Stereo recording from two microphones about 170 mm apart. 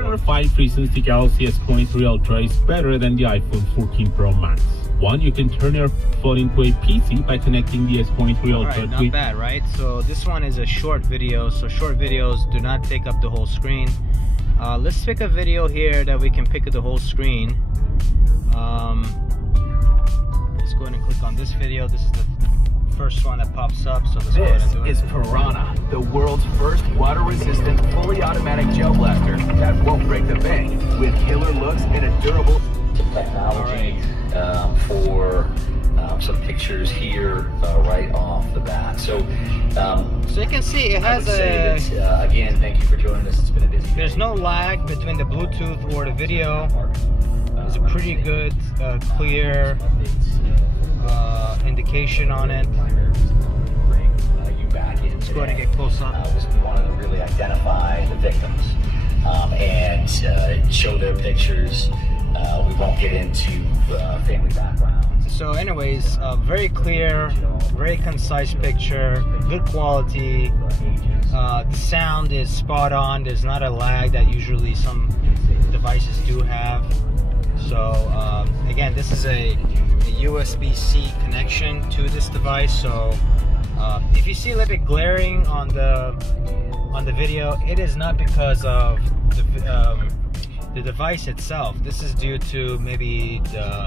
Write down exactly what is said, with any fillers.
There are five reasons the Galaxy S twenty-three Ultra is better than the iPhone fourteen Pro Max. One, you can turn your phone into a P C by connecting the S twenty-three Ultra. Alright, not bad, right? So this one is a short video, so short videos do not take up the whole screen. Uh, let's pick a video here that we can pick up the whole screen. Um, let's go ahead and click on this video. This is the first one that pops up, so let's go ahead and do it. This is Piranha, the world's first water-resistant, fully automatic gel blaster that won't break the bank, with killer looks and a durable technology. Right. Um, for um, some pictures here uh, right off the bat. So, um, so you can see it has a. That, uh, again, thank you for joining us. It's been a busy day. There's no lag between the Bluetooth or the video. It's a pretty good, uh, clear uh, indication on it. Let's go ahead and get close up. Uh, we wanted to really identify the victims um, and uh, show their pictures. Uh, we won't get into uh, family backgrounds. So anyways, uh, very clear, very concise picture, good quality. Uh, the sound is spot on. There's not a lag that usually some devices do have. So um, again, this is a, a U S B C connection to this device. So uh, if you see a little bit glaring on the on the video, it is not because of the um, the device itself. This is due to maybe the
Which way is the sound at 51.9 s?
35° left (ahead or behind).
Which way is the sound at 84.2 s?
40° left (ahead or behind).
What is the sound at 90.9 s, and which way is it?
Speech, 40° left (ahead or behind).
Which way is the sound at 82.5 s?
35° left (ahead or behind).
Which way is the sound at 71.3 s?
35° left (ahead or behind).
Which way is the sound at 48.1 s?
35° left (ahead or behind).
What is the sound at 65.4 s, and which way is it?
Speech, 30° left (ahead or behind).